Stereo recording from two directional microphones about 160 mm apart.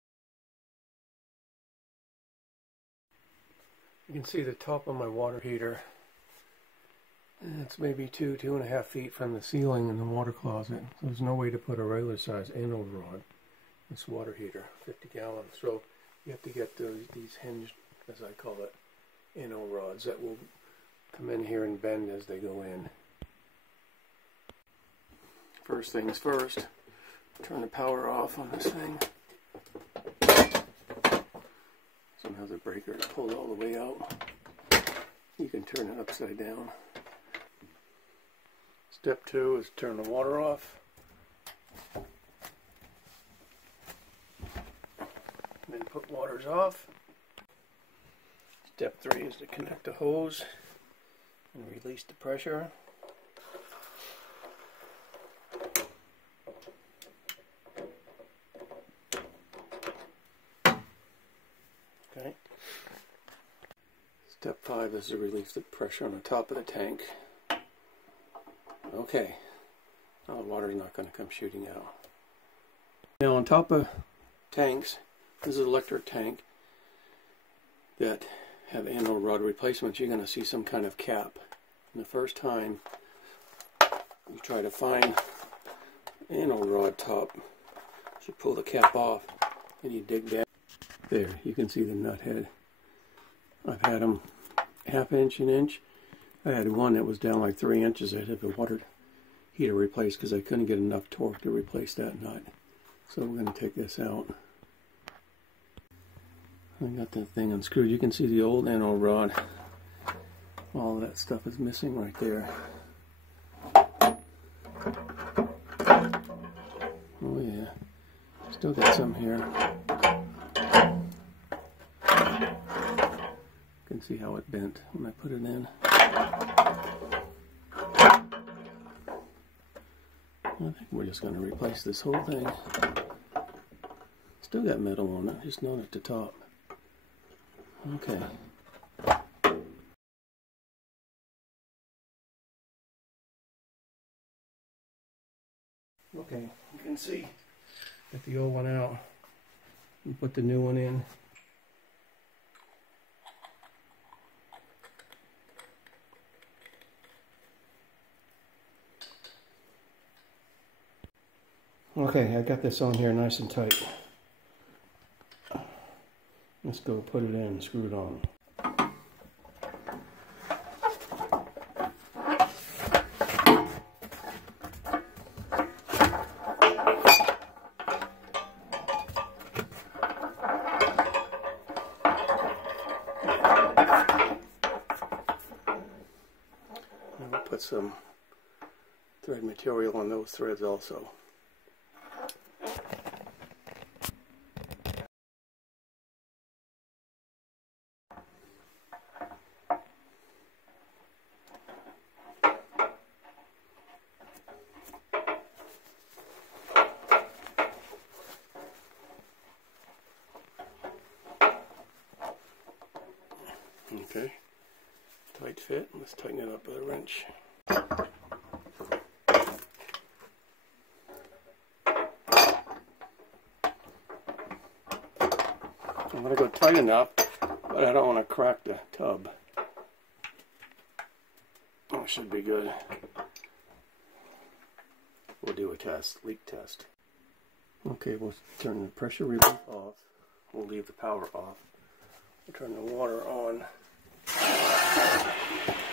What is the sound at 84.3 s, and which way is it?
Speech, 40° left (ahead or behind).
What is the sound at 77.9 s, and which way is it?
Speech, 40° left (ahead or behind).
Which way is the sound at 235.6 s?
30° right (ahead or behind).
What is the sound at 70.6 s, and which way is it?
Speech, 40° left (ahead or behind).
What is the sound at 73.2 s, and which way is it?
Speech, 50° left (ahead or behind).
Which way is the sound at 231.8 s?
30° right (ahead or behind).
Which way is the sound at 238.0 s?
25° right (ahead or behind).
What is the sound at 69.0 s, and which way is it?
Speech, 30° left (ahead or behind).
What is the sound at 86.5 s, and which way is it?
Speech, 45° left (ahead or behind).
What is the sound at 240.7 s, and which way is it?
Speech, 10° right (ahead or behind).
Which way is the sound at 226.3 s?
30° right (ahead or behind).